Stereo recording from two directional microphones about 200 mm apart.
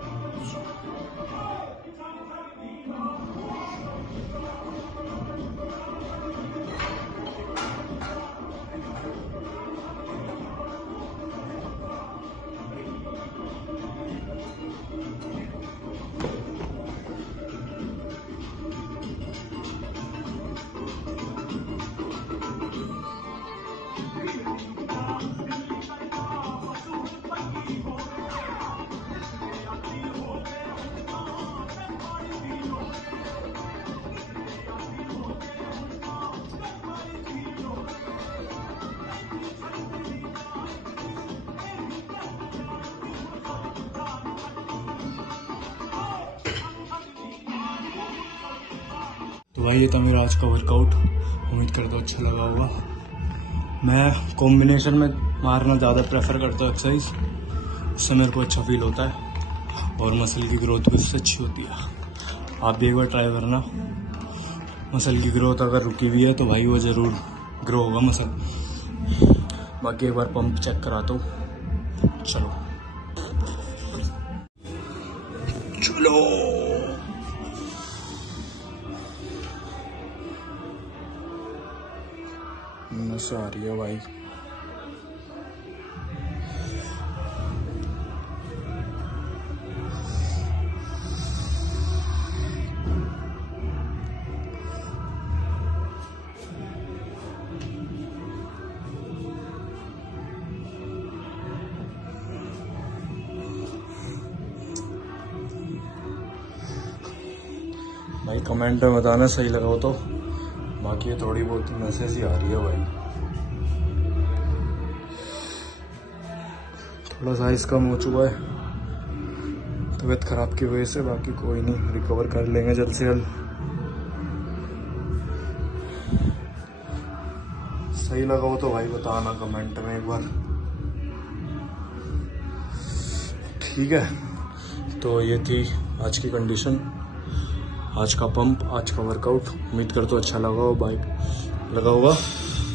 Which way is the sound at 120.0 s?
20° right (ahead or behind).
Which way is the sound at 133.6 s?
20° right (ahead or behind).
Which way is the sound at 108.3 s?
30° right (ahead or behind).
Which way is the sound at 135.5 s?
25° right (ahead or behind).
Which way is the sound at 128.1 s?
20° right (ahead or behind).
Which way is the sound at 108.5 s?
20° right (ahead or behind).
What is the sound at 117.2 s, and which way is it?
A man's voice, 15° right (ahead or behind).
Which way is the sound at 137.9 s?
30° right (ahead or behind).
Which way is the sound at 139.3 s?
15° right (ahead or behind).